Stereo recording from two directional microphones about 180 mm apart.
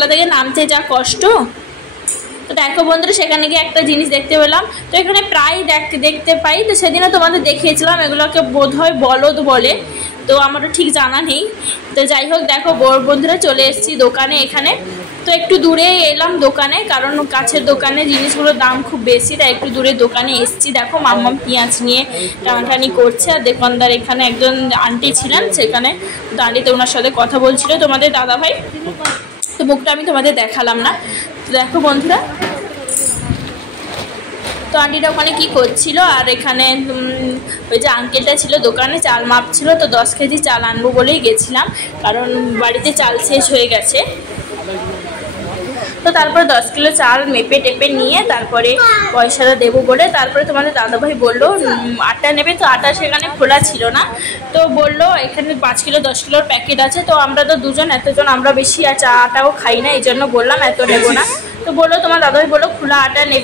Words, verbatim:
থেকে নামতে যা কষ্ট। তো দেখো বন্ধুরা সেখানে গিয়ে একটা জিনিস দেখতে পেলাম, তো এখানে প্রায় দেখ দেখতে পাই, তো সেদিনও তোমাদের দেখিয়েছিলাম, এগুলোকে বোধহয় বলদ বলে, তো আমারও ঠিক জানা নেই। তো যাই হোক দেখো বন্ধুরা চলে এসেছি দোকানে এখানে, তো একটু দূরে এলাম দোকানে, কারণ কাছের দোকানে জিনিসগুলোর দাম খুব বেশি, তাই একটু দূরে দোকানে এসেছি। দেখো মাম্মাম পেঁয়াজ নিয়ে টানাটানি করছে, আর দোকানদার এখানে একজন আন্টি ছিলেন সেখানে, তো আন্টি তো ওনার সাথে কথা বলছিল তোমাদের দাদাভাই, তো মুখটা আমি তোমাদের দেখালাম না। তো দেখো বন্ধুরা তো আন্টিটা ওখানে কী করছিল, আর এখানে ওই যে আঙ্কেলটা ছিল দোকানে চাল মাপ ছিল, তো দশ কেজি চাল আনবো বলেই গেছিলাম, কারণ বাড়িতে চাল শেষ হয়ে গেছে। তো তারপরে দশ কিলো চাল মেপে টেপে নিয়ে তারপরে পয়সাটা দেবো বলে, তারপরে তোমাদের দাদাভাই বললো আটা নেবে, তো আটা সেখানে খোলা ছিল না, তো বললো এখানে পাঁচ কিলো দশ কিলোর প্যাকেট আছে, তো আমরা তো দুজন এতজন আমরা বেশি আর চা আটাও খাই না, এই জন্য বললাম এত নেবো না। তো বললো তোমার দাদাভাই বললো খোলা আটা নেবে।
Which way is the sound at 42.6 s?
30° left (ahead or behind).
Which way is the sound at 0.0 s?
30° left (ahead or behind).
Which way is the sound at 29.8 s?
30° left (ahead or behind).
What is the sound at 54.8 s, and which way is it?
A woman's voice, 60° left (ahead or behind).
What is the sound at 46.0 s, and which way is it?
A woman's voice, 15° left (ahead or behind).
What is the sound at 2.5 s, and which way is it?
A woman's voice, 25° left (ahead or behind).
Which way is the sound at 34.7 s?
20° left (ahead or behind).